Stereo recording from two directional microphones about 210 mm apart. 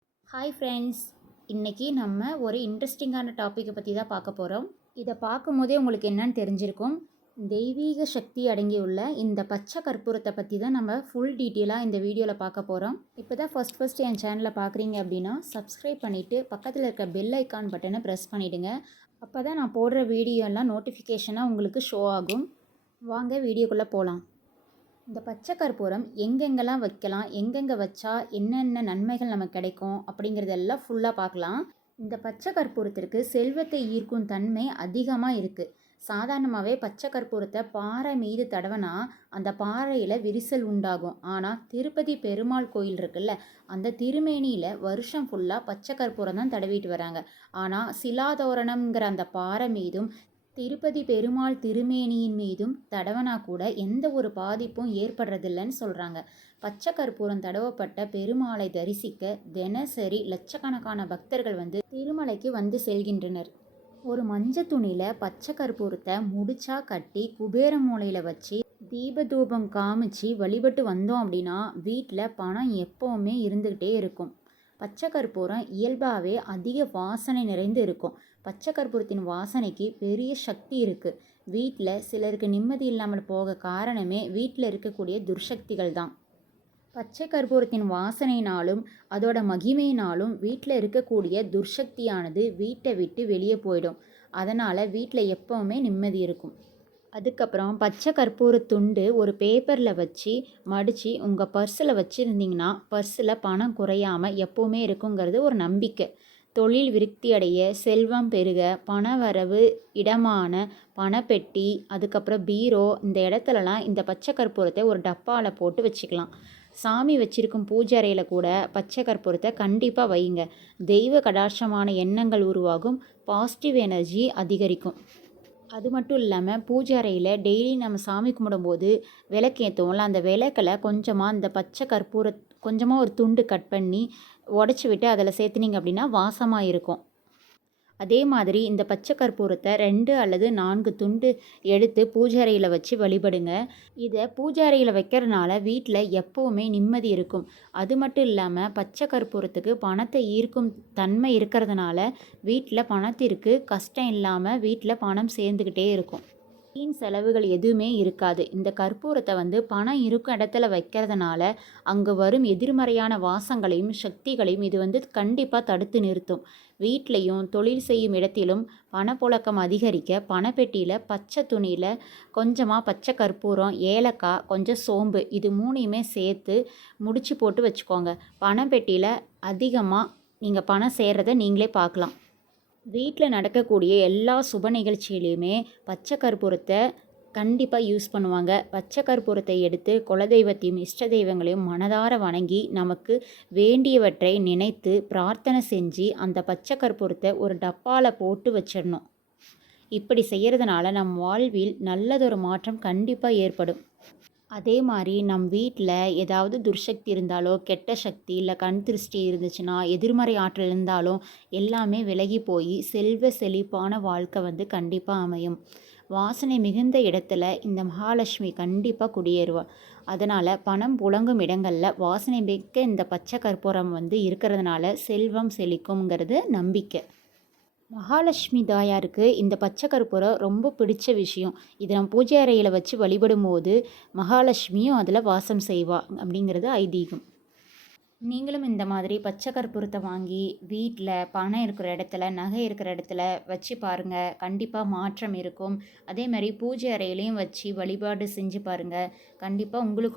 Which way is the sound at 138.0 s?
30° right (ahead or behind).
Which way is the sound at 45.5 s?
20° right (ahead or behind).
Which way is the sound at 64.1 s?
10° right (ahead or behind).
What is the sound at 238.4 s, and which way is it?
A woman's voice, 10° right (ahead or behind).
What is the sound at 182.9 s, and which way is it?
A woman's voice, 25° right (ahead or behind).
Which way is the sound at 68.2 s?
15° right (ahead or behind).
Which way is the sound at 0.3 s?
15° right (ahead or behind).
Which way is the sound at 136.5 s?
25° right (ahead or behind).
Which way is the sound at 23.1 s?
20° right (ahead or behind).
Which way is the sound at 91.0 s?
15° right (ahead or behind).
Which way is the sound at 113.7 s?
25° right (ahead or behind).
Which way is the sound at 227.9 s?
30° right (ahead or behind).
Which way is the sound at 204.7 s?
30° right (ahead or behind).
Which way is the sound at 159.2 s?
25° right (ahead or behind).